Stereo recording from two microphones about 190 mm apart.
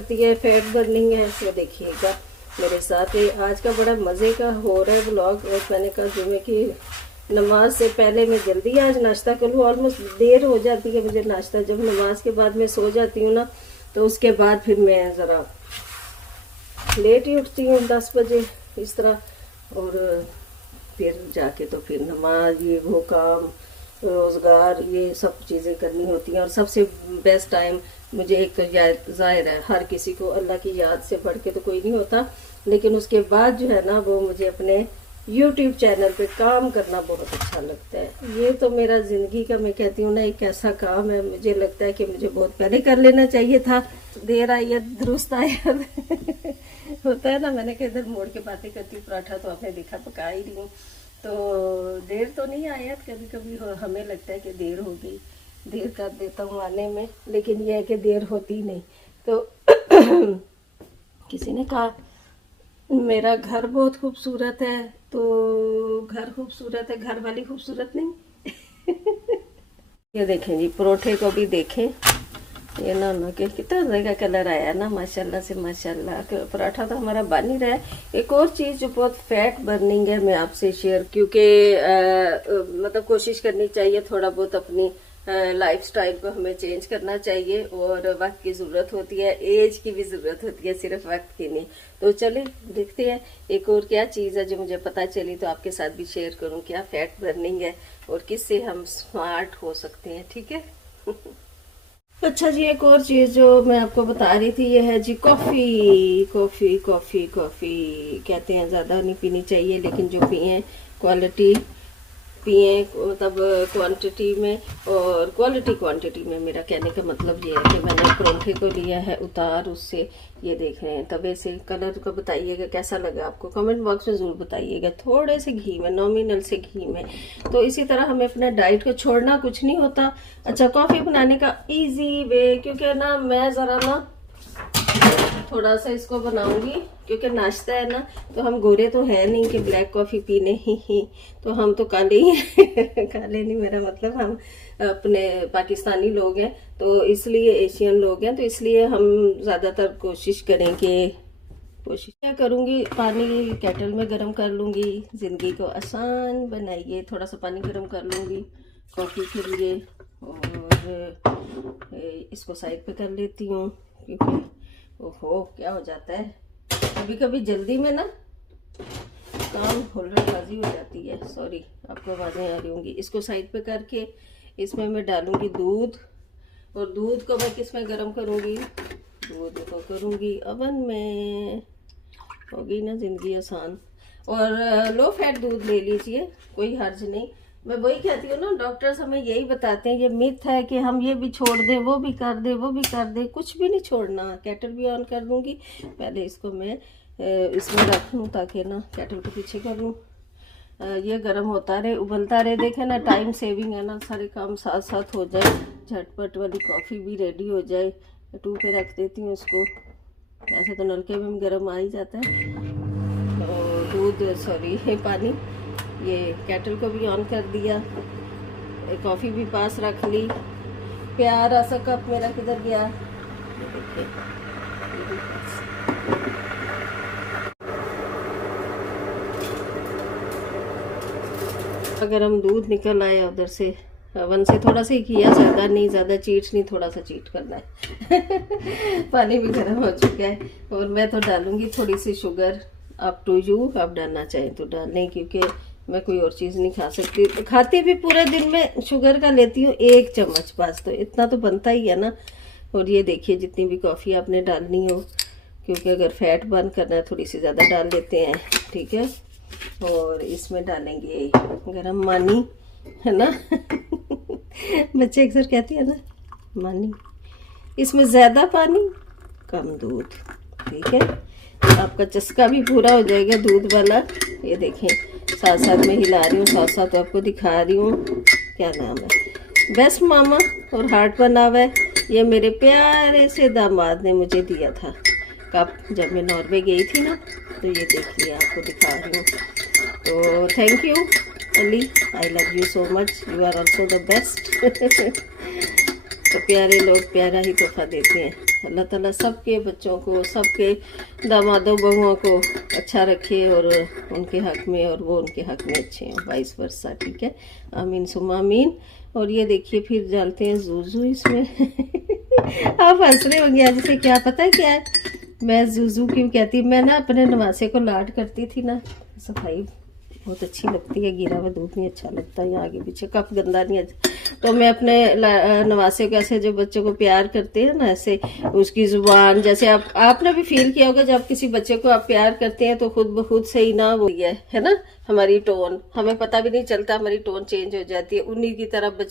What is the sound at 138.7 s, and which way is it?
Speech, 50° left (ahead or behind).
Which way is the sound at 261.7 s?
45° left (ahead or behind).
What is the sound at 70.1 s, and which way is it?
A woman's voice, 5° left (ahead or behind).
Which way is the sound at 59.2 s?
5° right (ahead or behind).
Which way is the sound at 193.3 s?
30° left (ahead or behind).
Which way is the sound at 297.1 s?
45° left (ahead or behind).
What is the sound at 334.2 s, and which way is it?
A woman's voice, centre (ahead or behind).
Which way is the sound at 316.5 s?
40° left (ahead or behind).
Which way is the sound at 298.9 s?
45° left (ahead or behind).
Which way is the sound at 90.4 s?
10° right (ahead or behind).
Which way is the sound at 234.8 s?
40° left (ahead or behind).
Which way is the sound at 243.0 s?
45° left (ahead or behind).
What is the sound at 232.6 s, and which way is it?
Speech, 40° left (ahead or behind).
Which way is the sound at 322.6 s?
40° left (ahead or behind).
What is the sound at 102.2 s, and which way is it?
A woman's voice, 35° left (ahead or behind).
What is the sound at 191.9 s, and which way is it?
Speech, 5° left (ahead or behind).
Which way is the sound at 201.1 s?
25° left (ahead or behind).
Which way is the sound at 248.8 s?
45° left (ahead or behind).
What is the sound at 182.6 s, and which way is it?
Speech, 35° left (ahead or behind).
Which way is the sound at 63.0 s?
15° right (ahead or behind).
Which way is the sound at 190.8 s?
5° right (ahead or behind).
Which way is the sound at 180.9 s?
35° left (ahead or behind).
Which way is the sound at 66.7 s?
5° right (ahead or behind).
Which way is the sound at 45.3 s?
10° right (ahead or behind).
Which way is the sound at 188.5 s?
55° left (ahead or behind).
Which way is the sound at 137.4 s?
40° left (ahead or behind).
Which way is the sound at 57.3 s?
5° right (ahead or behind).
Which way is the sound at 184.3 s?
50° left (ahead or behind).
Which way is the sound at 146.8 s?
45° left (ahead or behind).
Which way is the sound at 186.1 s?
45° left (ahead or behind).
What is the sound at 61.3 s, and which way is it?
Speech, centre (ahead or behind).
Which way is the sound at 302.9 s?
40° left (ahead or behind).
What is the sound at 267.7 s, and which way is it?
Speech, 45° left (ahead or behind).